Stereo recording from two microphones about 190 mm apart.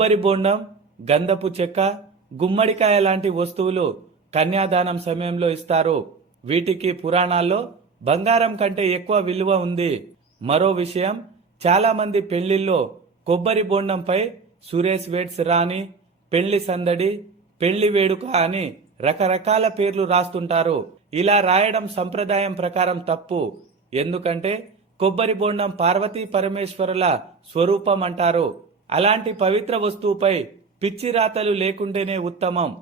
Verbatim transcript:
కొబ్బరి బోండం, గంధపు చెక్క, గుమ్మడికాయ లాంటి వస్తువులు కన్యాదానం సమయంలో ఇస్తారు. వీటికి పురాణాల్లో బంగారం కంటే ఎక్కువ విలువ ఉంది. మరో విషయం, చాలా మంది పెళ్లిల్లో కొబ్బరి బోండంపై సురేష్ వెడ్స్ రాణి, పెళ్లి సందడి, పెళ్లి వేడుక అని రకరకాల పేర్లు రాస్తుంటారు. ఇలా రాయడం సంప్రదాయం ప్రకారం తప్పు. ఎందుకంటే కొబ్బరి బోండం పార్వతీ పరమేశ్వరుల స్వరూపం అంటారు. అలాంటి పవిత్ర వస్తువుపై పిచ్చి రాతలు లేకుంటేనే ఉత్తమం.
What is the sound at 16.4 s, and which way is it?
Speech, 35° right (ahead or behind).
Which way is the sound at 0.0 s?
30° right (ahead or behind).